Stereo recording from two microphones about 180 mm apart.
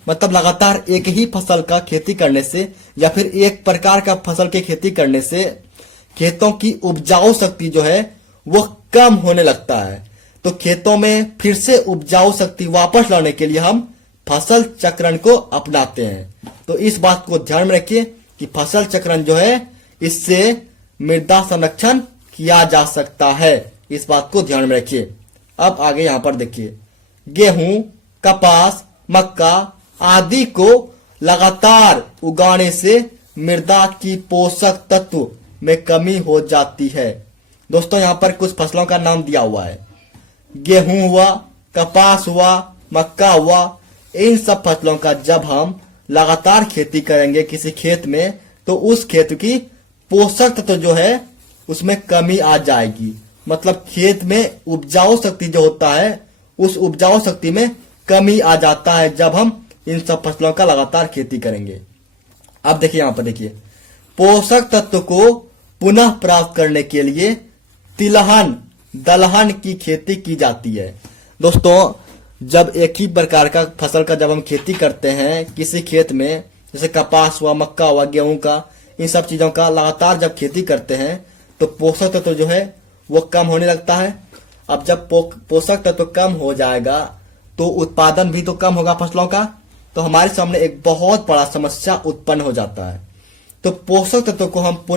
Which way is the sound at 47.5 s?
45° left (ahead or behind).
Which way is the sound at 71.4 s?
40° left (ahead or behind).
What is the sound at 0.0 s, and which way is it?
Speech, 35° left (ahead or behind).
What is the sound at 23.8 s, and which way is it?
Speech, 45° left (ahead or behind).